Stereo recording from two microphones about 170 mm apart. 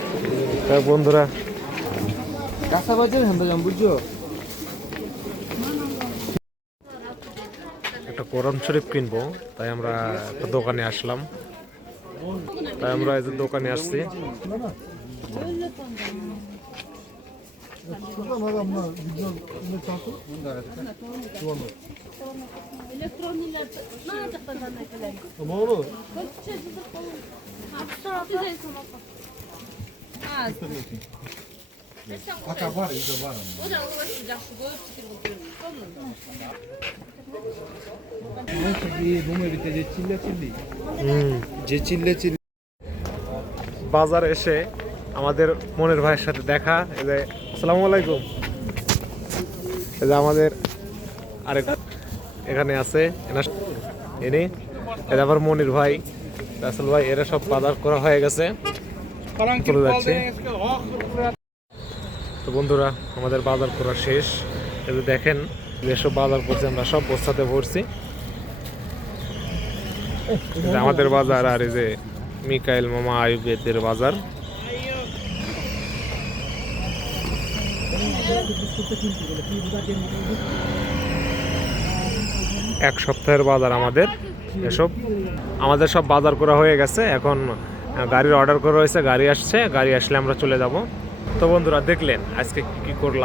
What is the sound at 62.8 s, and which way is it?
Speech, 5° left (ahead or behind).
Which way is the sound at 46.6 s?
10° right (ahead or behind).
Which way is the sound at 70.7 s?
5° right (ahead or behind).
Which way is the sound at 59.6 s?
10° right (ahead or behind).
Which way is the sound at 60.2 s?
40° right (ahead or behind).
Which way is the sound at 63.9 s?
15° right (ahead or behind).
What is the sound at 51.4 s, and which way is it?
Speech, 10° right (ahead or behind).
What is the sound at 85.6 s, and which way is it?
Speech, 5° right (ahead or behind).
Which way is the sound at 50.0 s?
5° left (ahead or behind).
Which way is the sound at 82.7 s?
15° right (ahead or behind).